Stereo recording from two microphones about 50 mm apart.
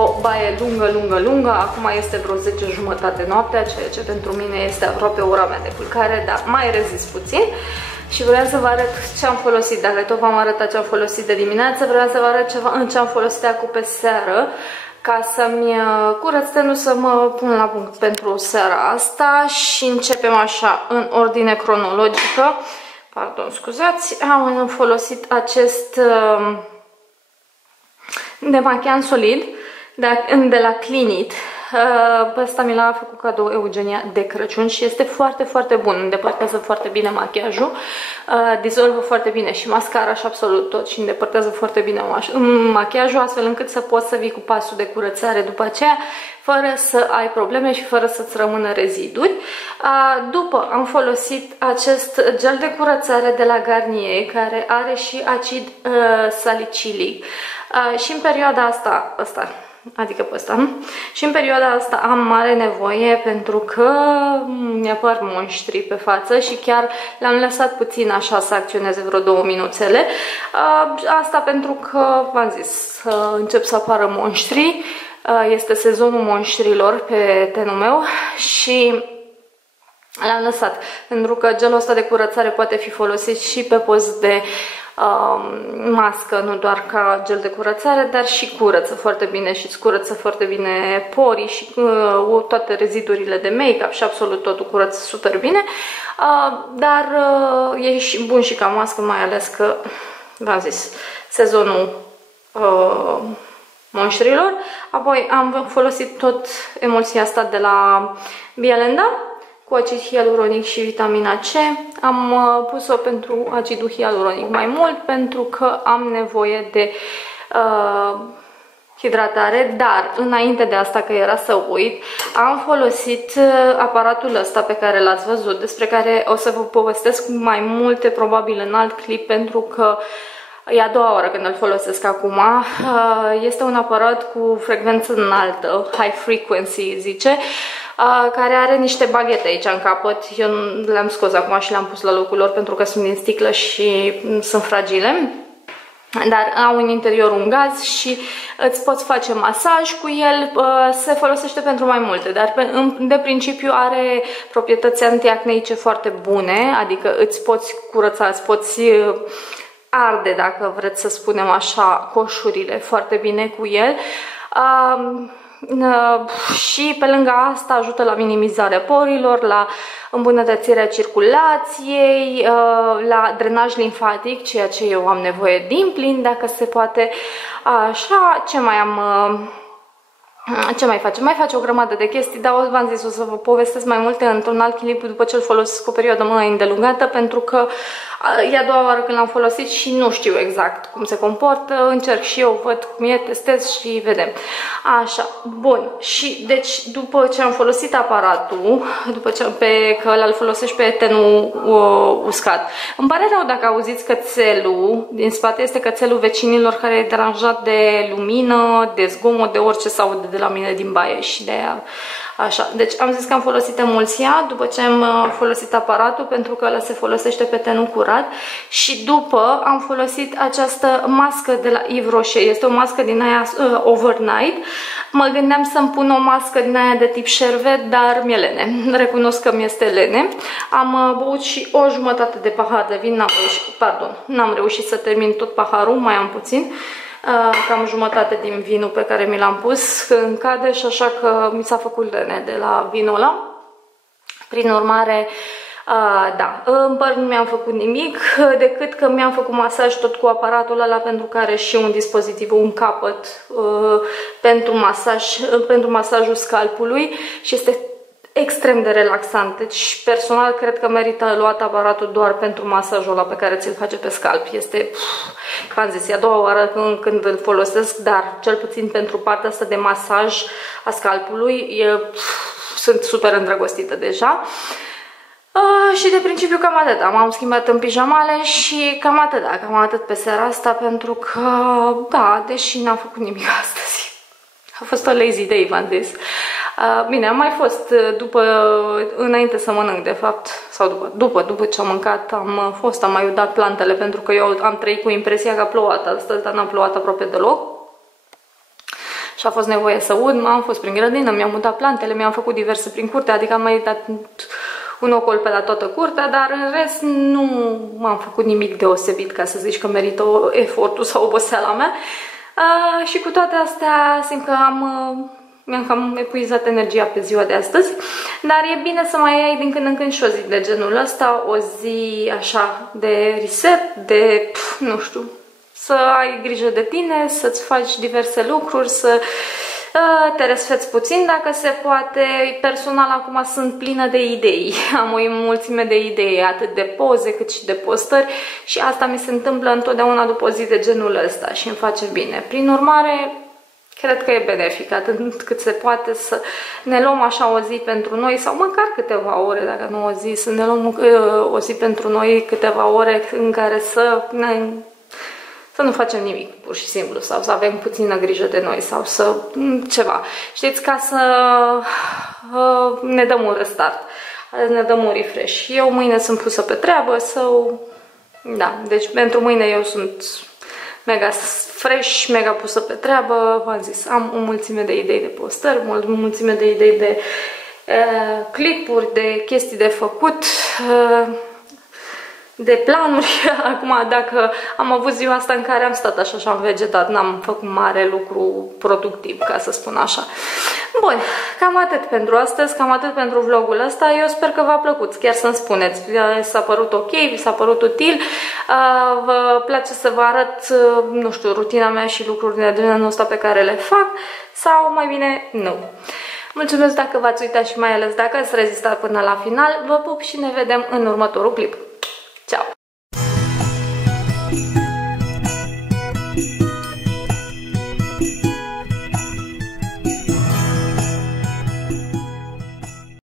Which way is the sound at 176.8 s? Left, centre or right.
Centre.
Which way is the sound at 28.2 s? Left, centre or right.
Centre.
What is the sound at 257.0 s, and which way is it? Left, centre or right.
Speech, right.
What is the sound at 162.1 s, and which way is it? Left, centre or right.
A woman's voice, right.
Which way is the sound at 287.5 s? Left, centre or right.
Right.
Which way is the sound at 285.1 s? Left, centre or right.
Centre.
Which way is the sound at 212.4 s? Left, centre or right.
Centre.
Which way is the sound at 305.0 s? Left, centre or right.
Centre.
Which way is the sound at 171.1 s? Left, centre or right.
Centre.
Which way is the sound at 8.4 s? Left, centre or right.
Centre.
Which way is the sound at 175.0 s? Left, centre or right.
Centre.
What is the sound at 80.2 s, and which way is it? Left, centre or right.
Speech, centre.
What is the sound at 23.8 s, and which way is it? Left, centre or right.
A woman's voice, centre.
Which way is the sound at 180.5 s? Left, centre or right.
Centre.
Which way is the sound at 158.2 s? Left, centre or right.
Centre.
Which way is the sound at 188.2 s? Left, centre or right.
Centre.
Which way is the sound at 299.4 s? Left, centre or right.
Right.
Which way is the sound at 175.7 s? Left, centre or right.
Right.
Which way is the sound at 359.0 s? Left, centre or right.
Centre.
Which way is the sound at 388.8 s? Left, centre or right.
Centre.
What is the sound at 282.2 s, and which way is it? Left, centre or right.
A woman's voice, centre.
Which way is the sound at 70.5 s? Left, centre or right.
Centre.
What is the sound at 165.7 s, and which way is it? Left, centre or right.
A woman's voice, centre.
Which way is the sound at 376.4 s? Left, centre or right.
Centre.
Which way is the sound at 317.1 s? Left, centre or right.
Centre.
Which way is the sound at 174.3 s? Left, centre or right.
Right.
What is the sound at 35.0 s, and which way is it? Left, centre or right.
A woman's voice, right.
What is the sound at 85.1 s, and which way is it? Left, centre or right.
Speech, centre.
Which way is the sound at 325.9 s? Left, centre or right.
Centre.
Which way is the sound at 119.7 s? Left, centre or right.
Centre.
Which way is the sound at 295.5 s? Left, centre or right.
Centre.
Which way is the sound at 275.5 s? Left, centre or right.
Centre.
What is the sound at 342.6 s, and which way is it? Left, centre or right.
A woman's voice, centre.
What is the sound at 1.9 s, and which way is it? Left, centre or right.
A woman's voice, right.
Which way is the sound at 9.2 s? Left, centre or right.
Right.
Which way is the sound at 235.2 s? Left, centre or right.
Centre.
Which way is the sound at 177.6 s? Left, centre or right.
Centre.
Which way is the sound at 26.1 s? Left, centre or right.
Centre.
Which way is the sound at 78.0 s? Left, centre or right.
Right.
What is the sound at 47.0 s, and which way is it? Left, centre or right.
A woman's voice, centre.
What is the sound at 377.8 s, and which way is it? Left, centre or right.
Speech, centre.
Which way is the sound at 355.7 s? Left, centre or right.
Centre.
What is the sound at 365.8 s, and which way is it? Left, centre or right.
A woman's voice, centre.